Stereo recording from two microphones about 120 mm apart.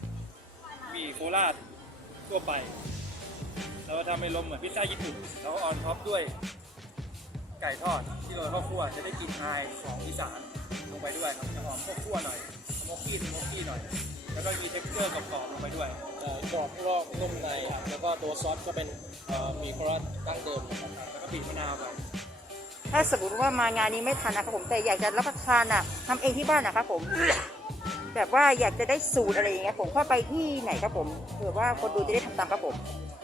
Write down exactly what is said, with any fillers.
หมี่โคราชทั่วไปเราทำให้ลมเหมือนพิซซ่าญี่ปุ่นแล้วออนท็อปด้วยไก่ทอดที่เราข้าวคั่วจะได้กลิ่นอายของอีสานลงไปด้วยครับจะหอมข้าวคั่วหน่อยสโมกกี้สโมกกี้หน่อยแล้วก็มีเท็กเจอร์กรอบๆลงไปด้วยกรอบนอกนุ่มในครับแล้วก็ตัวซอสก็เป็นหมี่โคราชดั้งเดิมนะครับแล้วก็บีบมะนาวไปถ้าสมมติว่ามางานนี้ไม่ทันนะครับผมแต่อยากจะรับประทานอ่ะทำเองที่บ้านนะครับผมแบบว่าอยากจะได้สูตรอะไรอย่างเงี้ยผมเข้าไปที่ไหนครับผมเผื่อว่าคนดูจะได้ทำตามครับผม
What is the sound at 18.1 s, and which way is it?
Speech, 55° right (ahead or behind).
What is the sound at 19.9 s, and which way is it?
Speech, 65° right (ahead or behind).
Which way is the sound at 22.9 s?
10° right (ahead or behind).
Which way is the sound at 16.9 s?
70° right (ahead or behind).